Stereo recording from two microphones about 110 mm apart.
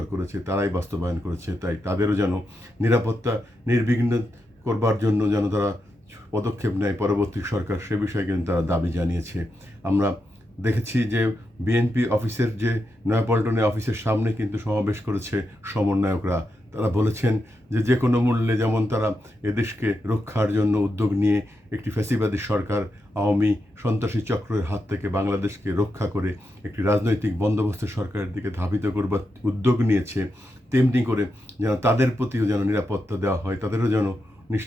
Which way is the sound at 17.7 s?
25° right (ahead or behind).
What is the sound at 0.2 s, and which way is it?
Speech, 25° right (ahead or behind).